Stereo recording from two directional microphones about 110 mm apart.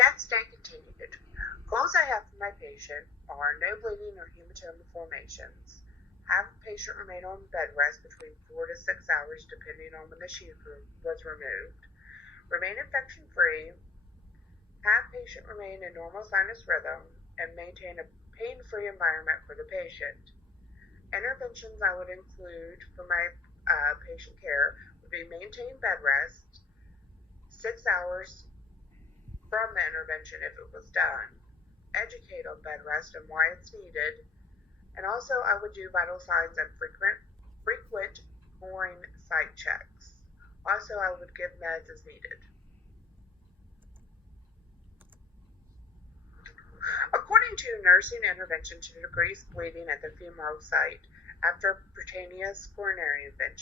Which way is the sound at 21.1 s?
10° right (ahead or behind).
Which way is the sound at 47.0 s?
15° right (ahead or behind).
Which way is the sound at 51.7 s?
20° right (ahead or behind).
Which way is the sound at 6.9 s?
25° right (ahead or behind).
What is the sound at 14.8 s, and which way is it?
A woman's voice, 10° right (ahead or behind).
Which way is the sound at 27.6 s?
15° right (ahead or behind).